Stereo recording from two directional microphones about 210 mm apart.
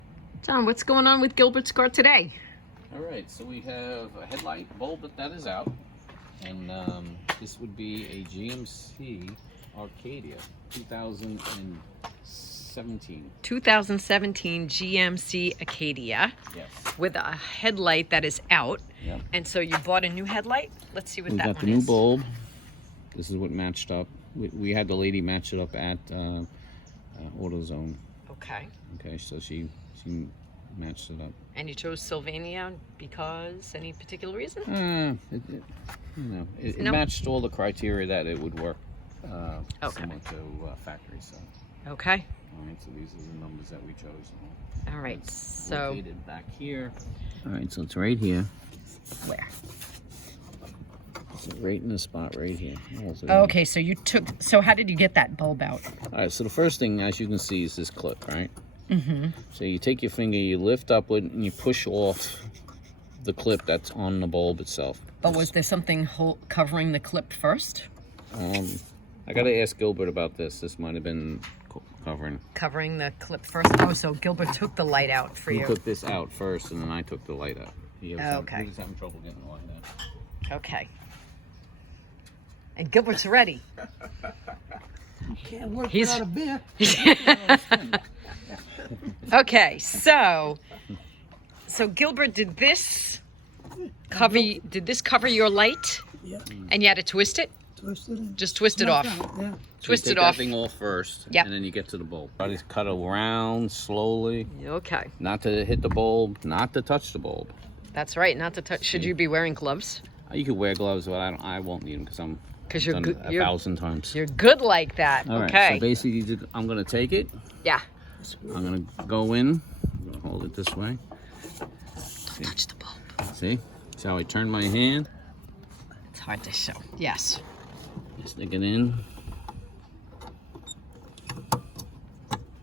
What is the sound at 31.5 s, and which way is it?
Speech, centre (ahead or behind).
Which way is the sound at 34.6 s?
45° left (ahead or behind).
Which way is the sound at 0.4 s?
15° left (ahead or behind).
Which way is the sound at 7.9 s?
Centre (ahead or behind).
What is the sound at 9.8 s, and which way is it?
Speech, 10° left (ahead or behind).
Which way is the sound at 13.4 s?
5° left (ahead or behind).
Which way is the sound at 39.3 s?
15° left (ahead or behind).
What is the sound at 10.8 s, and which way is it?
Speech, 40° left (ahead or behind).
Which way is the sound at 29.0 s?
35° left (ahead or behind).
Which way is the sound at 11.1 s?
25° left (ahead or behind).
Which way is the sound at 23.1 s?
40° left (ahead or behind).